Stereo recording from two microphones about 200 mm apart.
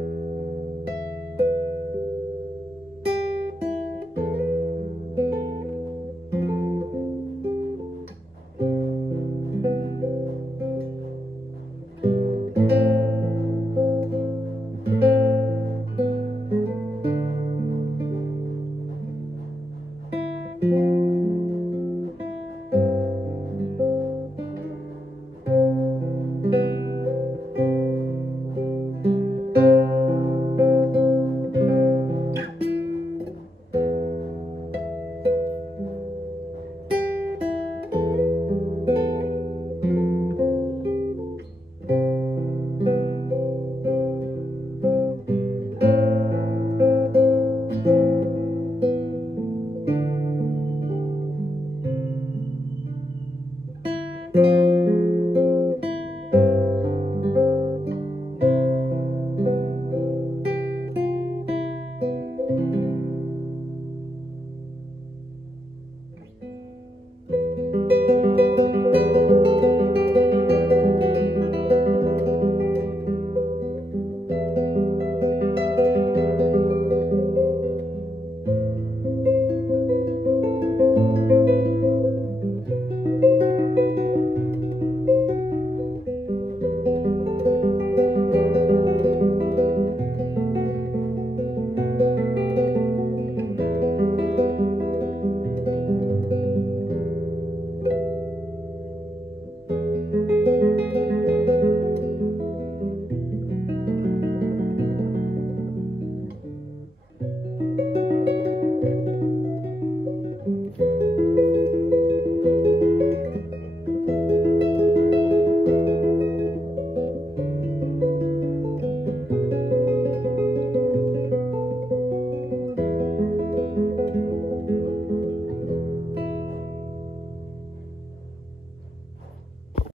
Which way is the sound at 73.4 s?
35° right (ahead or behind).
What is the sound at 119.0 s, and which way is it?
Music, 55° right (ahead or behind).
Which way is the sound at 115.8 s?
55° right (ahead or behind).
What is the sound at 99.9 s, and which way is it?
Music, 55° right (ahead or behind).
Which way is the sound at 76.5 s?
55° right (ahead or behind).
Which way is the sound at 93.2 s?
55° right (ahead or behind).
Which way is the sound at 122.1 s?
55° right (ahead or behind).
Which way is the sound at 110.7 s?
55° right (ahead or behind).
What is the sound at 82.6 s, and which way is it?
Music, 55° right (ahead or behind).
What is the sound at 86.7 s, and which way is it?
Music, 55° right (ahead or behind).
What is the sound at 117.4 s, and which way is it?
Music, 55° right (ahead or behind).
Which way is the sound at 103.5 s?
60° right (ahead or behind).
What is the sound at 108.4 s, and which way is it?
Music, 55° right (ahead or behind).